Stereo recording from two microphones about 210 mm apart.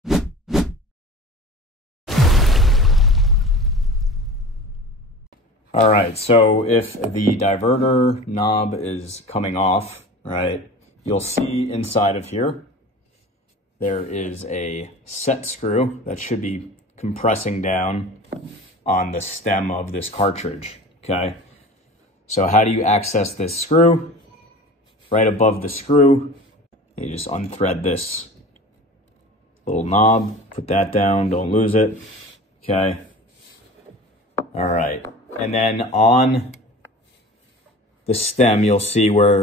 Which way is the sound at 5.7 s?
30° left (ahead or behind).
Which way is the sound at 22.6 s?
30° left (ahead or behind).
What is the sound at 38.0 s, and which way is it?
Speech, 30° left (ahead or behind).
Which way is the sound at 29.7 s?
35° left (ahead or behind).